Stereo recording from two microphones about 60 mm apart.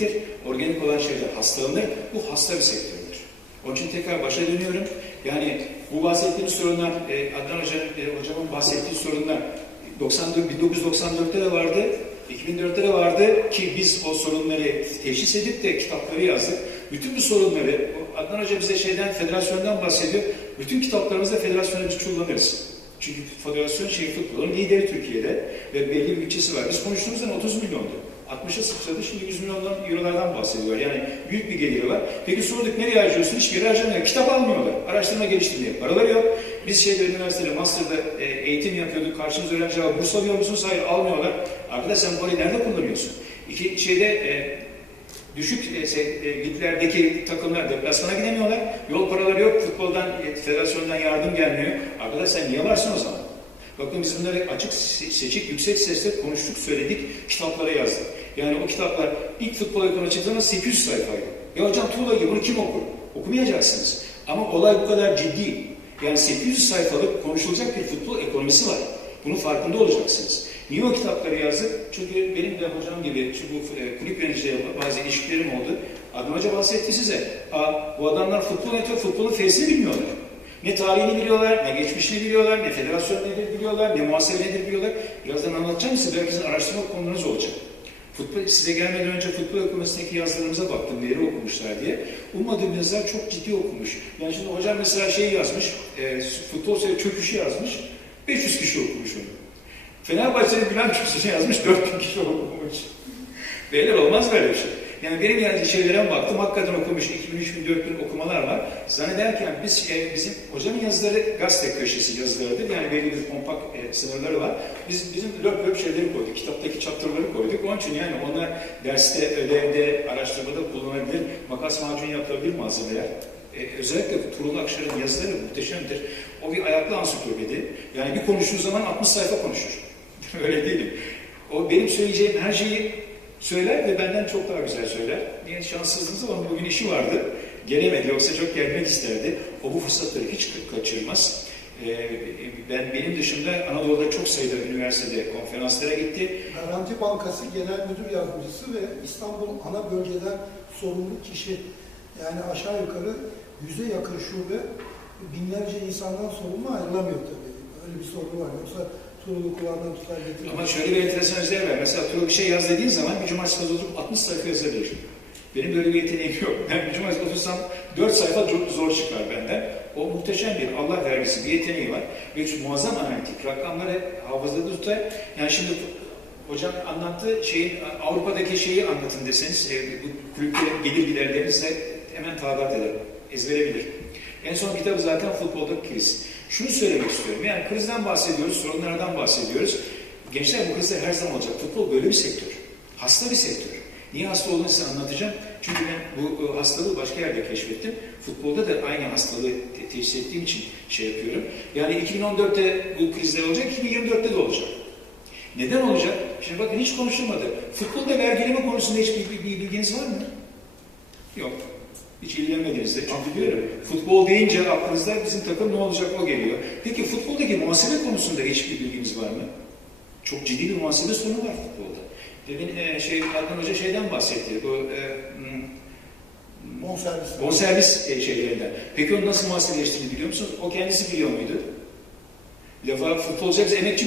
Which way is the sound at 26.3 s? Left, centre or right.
Left.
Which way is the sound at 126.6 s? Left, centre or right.
Left.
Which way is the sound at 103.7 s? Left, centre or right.
Left.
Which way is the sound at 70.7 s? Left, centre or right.
Left.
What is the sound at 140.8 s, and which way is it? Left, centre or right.
A man's voice, left.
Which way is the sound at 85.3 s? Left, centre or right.
Left.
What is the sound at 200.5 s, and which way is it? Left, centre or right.
A man's voice, left.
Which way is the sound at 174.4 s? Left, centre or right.
Left.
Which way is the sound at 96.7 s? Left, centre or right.
Left.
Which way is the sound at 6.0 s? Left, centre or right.
Left.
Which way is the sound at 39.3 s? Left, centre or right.
Left.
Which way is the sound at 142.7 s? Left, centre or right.
Left.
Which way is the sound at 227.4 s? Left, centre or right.
Left.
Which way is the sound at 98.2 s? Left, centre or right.
Left.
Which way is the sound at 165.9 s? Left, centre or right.
Left.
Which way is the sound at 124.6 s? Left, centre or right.
Left.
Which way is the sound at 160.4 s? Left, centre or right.
Left.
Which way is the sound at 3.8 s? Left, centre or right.
Left.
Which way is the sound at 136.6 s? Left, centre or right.
Left.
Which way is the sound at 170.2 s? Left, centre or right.
Left.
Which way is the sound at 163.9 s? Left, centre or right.
Left.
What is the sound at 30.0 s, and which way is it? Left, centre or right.
A man's voice, left.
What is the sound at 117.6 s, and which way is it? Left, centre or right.
A man's voice, left.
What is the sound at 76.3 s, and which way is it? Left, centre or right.
A man's voice, left.